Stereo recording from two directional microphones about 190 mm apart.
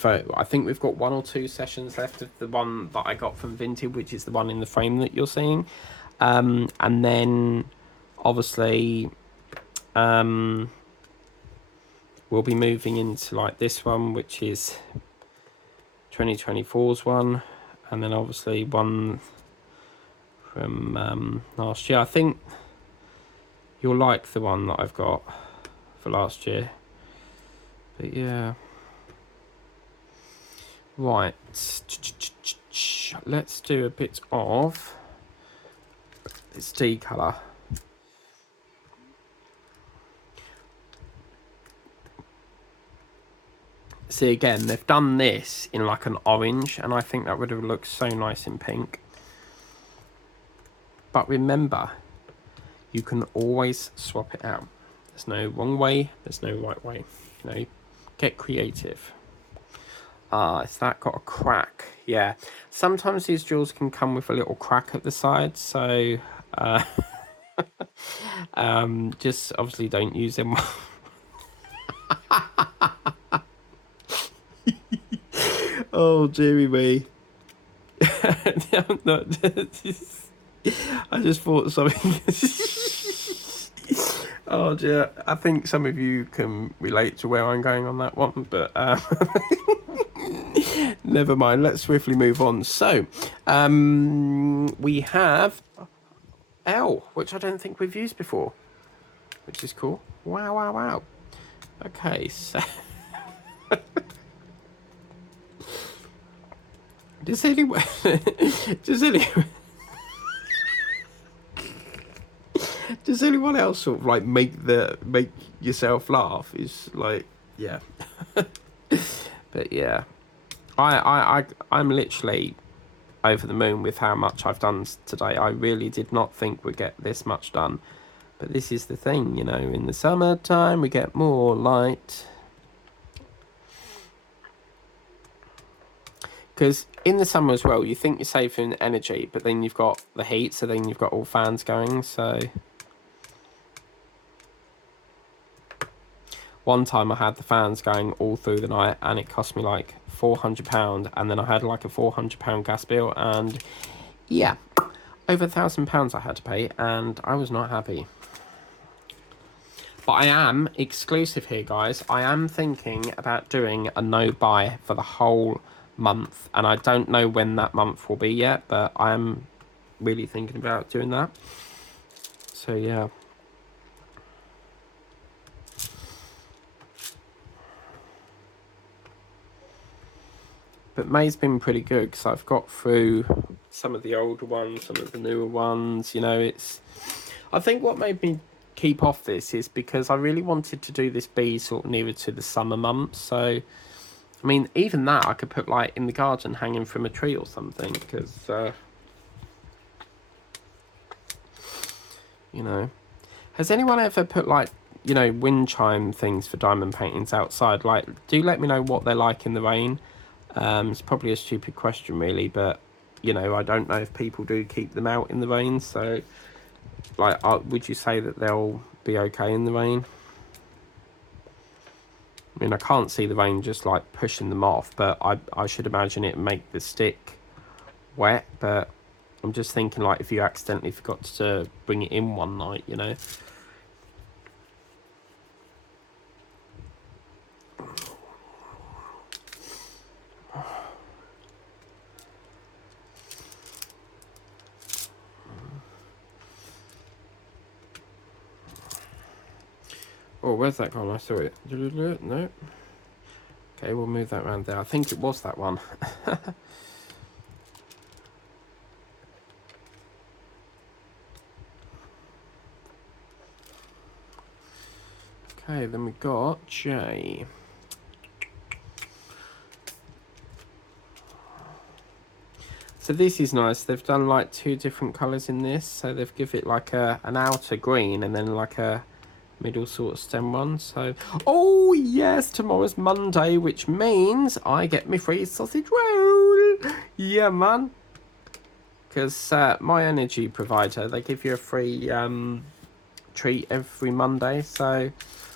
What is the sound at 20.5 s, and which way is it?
Speech, 35° left (ahead or behind).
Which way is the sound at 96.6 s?
30° left (ahead or behind).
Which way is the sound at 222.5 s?
20° left (ahead or behind).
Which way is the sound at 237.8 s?
30° left (ahead or behind).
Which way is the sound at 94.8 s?
35° right (ahead or behind).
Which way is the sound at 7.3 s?
35° left (ahead or behind).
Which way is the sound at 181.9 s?
25° left (ahead or behind).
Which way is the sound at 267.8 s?
35° left (ahead or behind).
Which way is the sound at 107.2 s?
25° left (ahead or behind).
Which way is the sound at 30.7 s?
25° left (ahead or behind).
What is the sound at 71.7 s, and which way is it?
Snicker, 25° left (ahead or behind).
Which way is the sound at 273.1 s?
25° left (ahead or behind).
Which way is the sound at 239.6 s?
30° left (ahead or behind).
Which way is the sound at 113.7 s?
25° left (ahead or behind).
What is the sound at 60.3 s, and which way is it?
Speech, 10° left (ahead or behind).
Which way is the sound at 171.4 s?
35° left (ahead or behind).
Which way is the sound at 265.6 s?
20° left (ahead or behind).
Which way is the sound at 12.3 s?
35° left (ahead or behind).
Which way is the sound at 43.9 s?
25° left (ahead or behind).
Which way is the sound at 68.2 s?
20° left (ahead or behind).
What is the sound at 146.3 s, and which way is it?
Speech, 25° left (ahead or behind).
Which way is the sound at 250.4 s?
35° left (ahead or behind).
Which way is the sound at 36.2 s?
20° left (ahead or behind).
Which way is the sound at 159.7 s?
35° left (ahead or behind).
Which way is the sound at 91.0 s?
30° left (ahead or behind).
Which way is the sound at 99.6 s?
25° left (ahead or behind).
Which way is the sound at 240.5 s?
30° left (ahead or behind).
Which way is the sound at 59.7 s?
30° left (ahead or behind).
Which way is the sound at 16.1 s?
30° left (ahead or behind).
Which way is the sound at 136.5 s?
25° left (ahead or behind).